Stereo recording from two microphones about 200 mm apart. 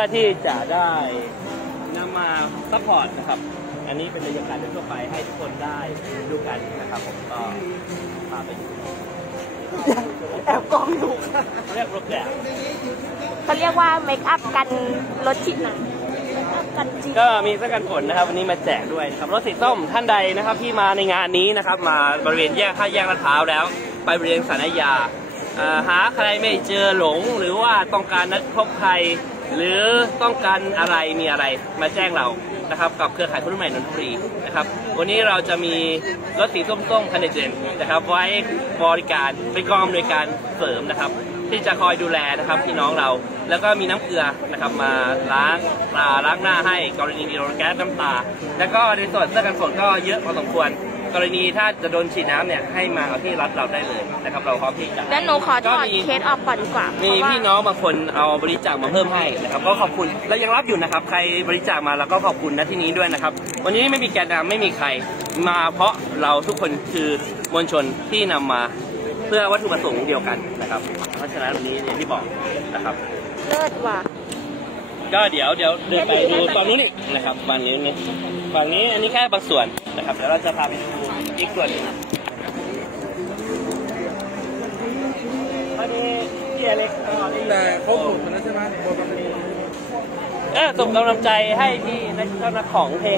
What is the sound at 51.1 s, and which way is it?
Speech, centre (ahead or behind).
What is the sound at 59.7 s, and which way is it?
A man's voice, 15° right (ahead or behind).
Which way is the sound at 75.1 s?
Centre (ahead or behind).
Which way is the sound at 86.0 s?
15° right (ahead or behind).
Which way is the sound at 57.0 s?
20° right (ahead or behind).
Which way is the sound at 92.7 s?
5° right (ahead or behind).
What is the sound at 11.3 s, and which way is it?
Speech, 50° right (ahead or behind).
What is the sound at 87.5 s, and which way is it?
Speech, 55° right (ahead or behind).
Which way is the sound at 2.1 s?
55° left (ahead or behind).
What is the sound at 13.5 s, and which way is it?
Speech, 5° right (ahead or behind).